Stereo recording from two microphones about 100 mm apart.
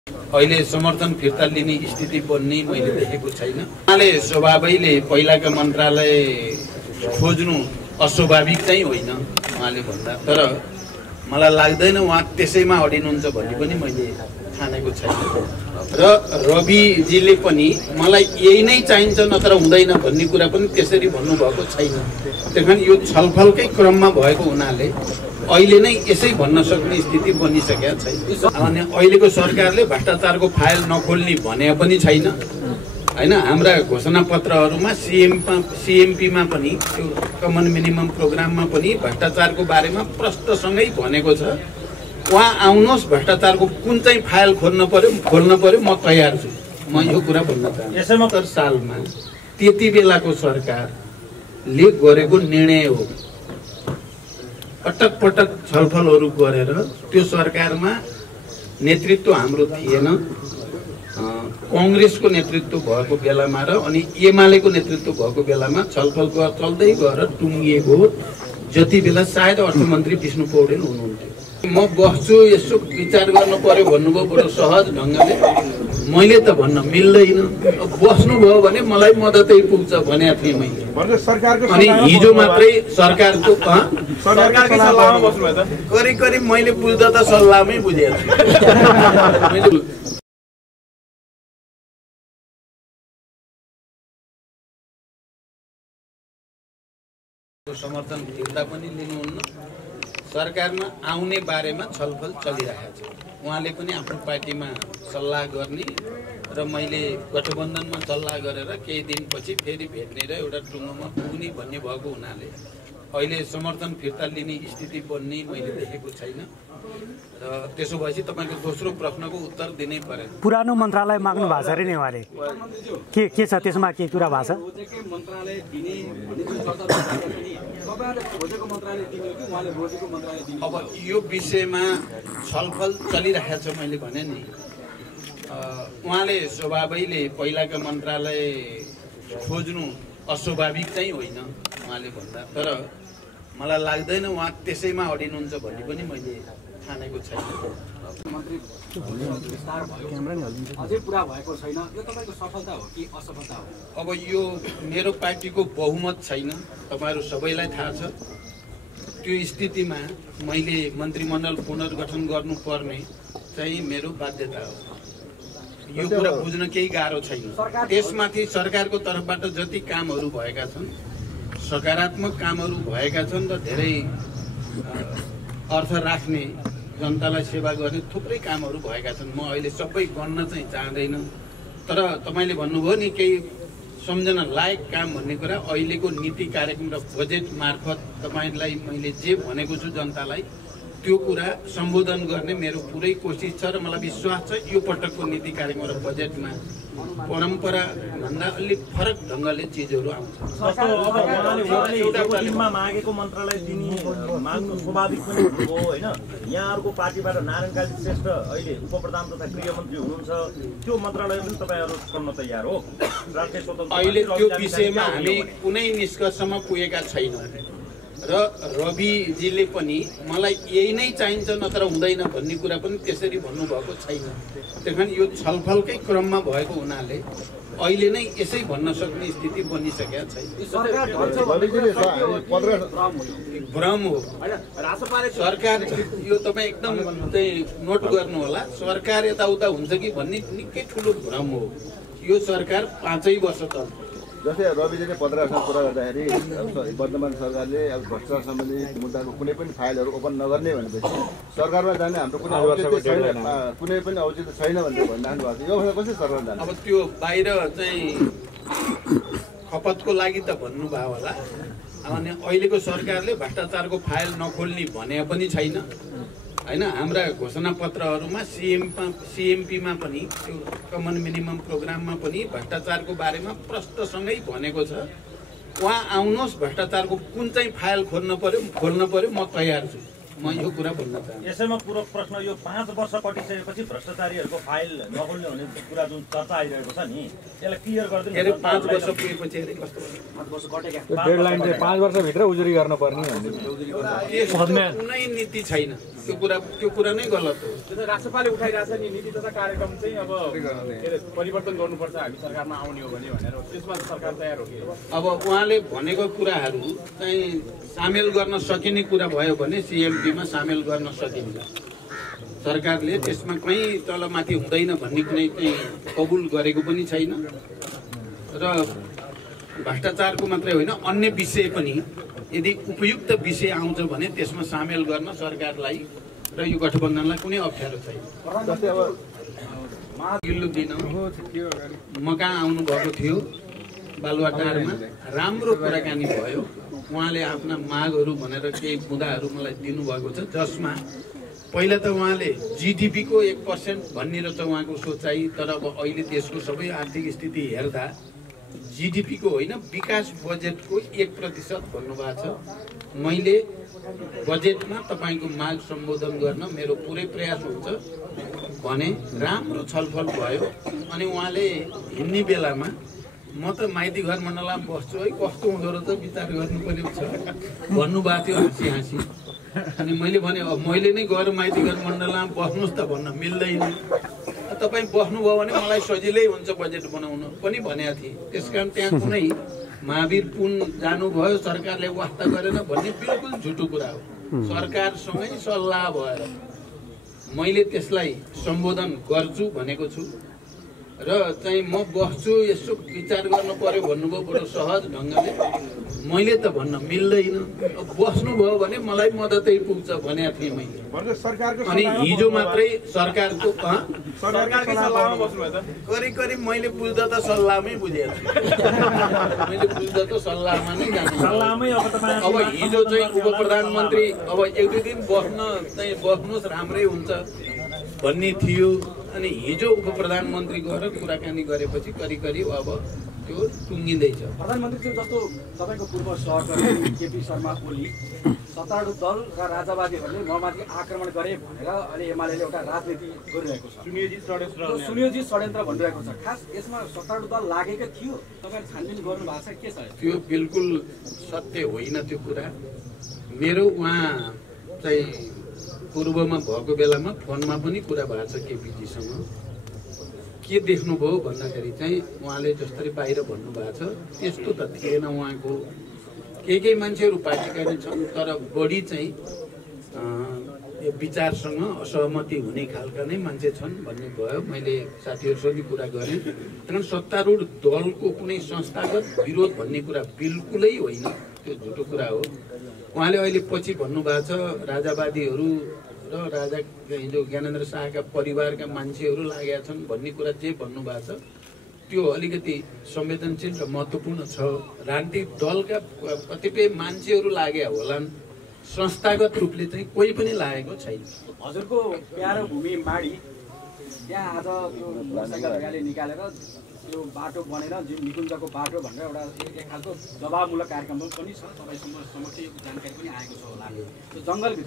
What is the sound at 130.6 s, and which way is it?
A man's voice, 25° left (ahead or behind).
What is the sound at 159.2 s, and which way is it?
A man's voice, 25° left (ahead or behind).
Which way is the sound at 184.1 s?
25° left (ahead or behind).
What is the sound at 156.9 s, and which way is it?
A man's voice, 20° left (ahead or behind).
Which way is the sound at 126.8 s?
30° right (ahead or behind).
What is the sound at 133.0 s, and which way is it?
A man's voice, 30° left (ahead or behind).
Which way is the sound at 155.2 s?
25° left (ahead or behind).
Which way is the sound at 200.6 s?
40° left (ahead or behind).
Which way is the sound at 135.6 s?
20° left (ahead or behind).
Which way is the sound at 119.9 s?
35° left (ahead or behind).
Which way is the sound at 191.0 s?
25° left (ahead or behind).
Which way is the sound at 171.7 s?
25° left (ahead or behind).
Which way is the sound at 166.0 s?
25° left (ahead or behind).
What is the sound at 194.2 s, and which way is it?
A man's voice, 30° left (ahead or behind).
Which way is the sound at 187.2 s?
25° left (ahead or behind).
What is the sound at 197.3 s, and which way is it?
A man's voice, 30° left (ahead or behind).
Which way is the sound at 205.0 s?
40° left (ahead or behind).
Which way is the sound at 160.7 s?
20° left (ahead or behind).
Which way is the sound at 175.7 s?
30° left (ahead or behind).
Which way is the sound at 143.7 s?
30° left (ahead or behind).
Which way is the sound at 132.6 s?
15° left (ahead or behind).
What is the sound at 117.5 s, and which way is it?
A man's voice, 25° left (ahead or behind).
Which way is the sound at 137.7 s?
25° left (ahead or behind).